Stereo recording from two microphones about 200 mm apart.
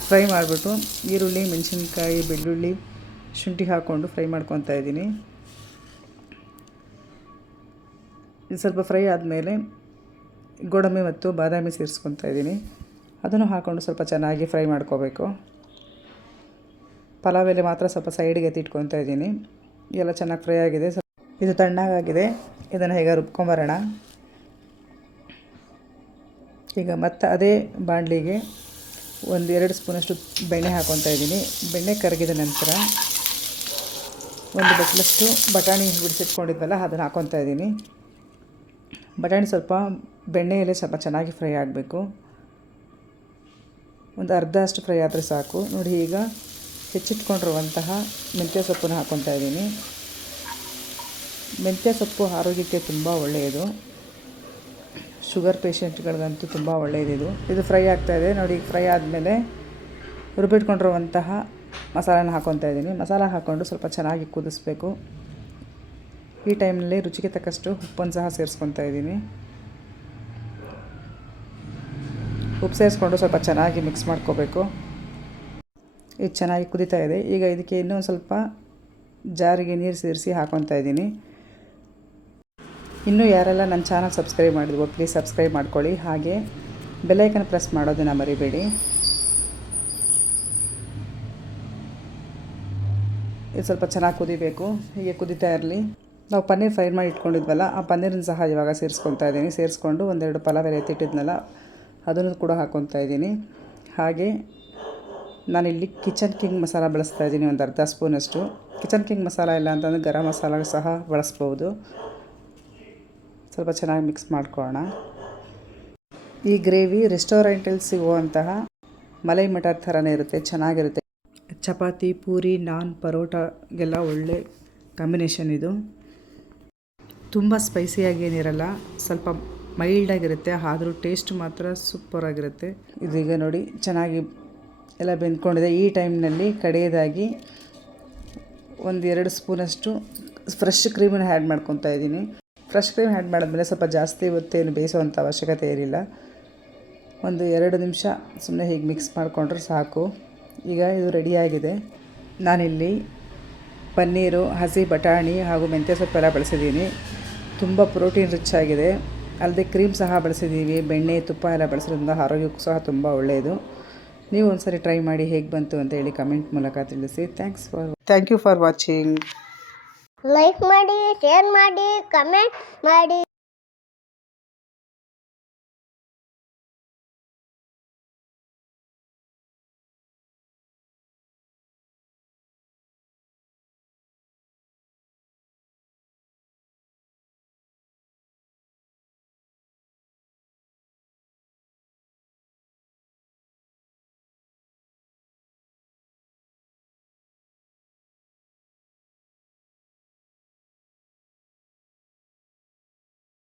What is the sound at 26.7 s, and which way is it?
Speech, 15° right (ahead or behind).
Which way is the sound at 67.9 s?
15° right (ahead or behind).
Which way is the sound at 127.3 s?
Centre (ahead or behind).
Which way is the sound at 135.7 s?
20° right (ahead or behind).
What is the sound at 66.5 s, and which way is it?
Speech, 15° right (ahead or behind).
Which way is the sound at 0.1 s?
10° right (ahead or behind).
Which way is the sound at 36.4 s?
20° right (ahead or behind).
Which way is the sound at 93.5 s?
15° right (ahead or behind).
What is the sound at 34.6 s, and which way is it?
Speech, centre (ahead or behind).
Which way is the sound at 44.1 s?
15° right (ahead or behind).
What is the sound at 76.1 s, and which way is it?
Speech, 15° right (ahead or behind).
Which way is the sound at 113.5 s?
15° right (ahead or behind).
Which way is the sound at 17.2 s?
15° right (ahead or behind).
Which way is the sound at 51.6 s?
15° right (ahead or behind).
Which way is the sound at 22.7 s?
15° right (ahead or behind).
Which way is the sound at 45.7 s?
15° right (ahead or behind).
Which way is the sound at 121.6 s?
5° right (ahead or behind).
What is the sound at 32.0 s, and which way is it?
Speech, 15° right (ahead or behind).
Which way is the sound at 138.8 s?
15° right (ahead or behind).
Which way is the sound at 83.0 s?
15° right (ahead or behind).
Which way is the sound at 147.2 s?
15° right (ahead or behind).